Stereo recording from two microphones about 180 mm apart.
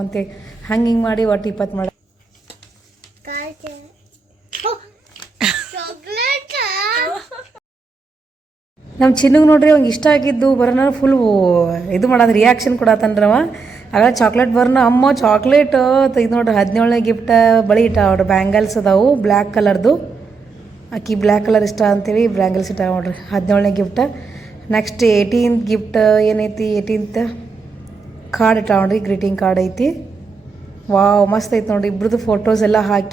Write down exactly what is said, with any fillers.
ಅಂತೆ ಹಂಗೆ ಹಿಂಗೆ ಮಾಡಿ ಒಟ್ಟು ಇಪ್ಪತ್ತು ಮಾಡ ನಮ್ಮ ಚಿನ್ನಗೆ ನೋಡ್ರಿ ಅವಂಗೆ ಇಷ್ಟ ಆಗಿದ್ದು ಬರೋಣ ಫುಲ್ ಇದು ಮಾಡೋದು ರಿಯಾಕ್ಷನ್ ಕೊಡತ್ತನ್ರವ ಆಗ ಚಾಕ್ಲೇಟ್ ಬರೋಣ ಅಮ್ಮ ಚಾಕ್ಲೇಟ್ ಇದು ನೋಡ್ರಿ ಹದಿನೇಳನೇ ಗಿಫ್ಟ್ ಬಳಿ ಇಟ್ಟ ಅವ್ರ ಬ್ಯಾಂಗಲ್ಸ್ ಅದಾವು ಬ್ಲ್ಯಾಕ್ ಕಲರ್ದು ಆಕಿ ಬ್ಲ್ಯಾಕ್ ಕಲರ್ ಇಷ್ಟ ಅಂತೇಳಿ ಬ್ಯಾಂಗಲ್ಸ್ ಇಟ್ಟ ನೋಡ್ರಿ ಹದಿನೇಳನೇ ಗಿಫ್ಟ್ ನೆಕ್ಸ್ಟ್ ಏಯ್ಟೀನ್ತ್ ಗಿಫ್ಟ್ ಏನೈತಿ ಏಯ್ಟೀನ್ತ್ ಕಾರ್ಡ್ ಇಟ್ಟ ನೋಡ್ರಿ ಗ್ರೀಟಿಂಗ್ ಕಾರ್ಡ್ ಐತಿ ವಾವ್ ಮಸ್ತ್ ಐತಿ ನೋಡ್ರಿ ಇಬ್ರದ್ದು ಫೋಟೋಸ್ ಎಲ್ಲ ಹಾಕಿ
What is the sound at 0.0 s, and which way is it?
A woman's voice, 5° left (ahead or behind).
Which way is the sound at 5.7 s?
60° right (ahead or behind).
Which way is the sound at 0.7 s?
15° left (ahead or behind).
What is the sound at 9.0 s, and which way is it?
A woman's voice, 5° left (ahead or behind).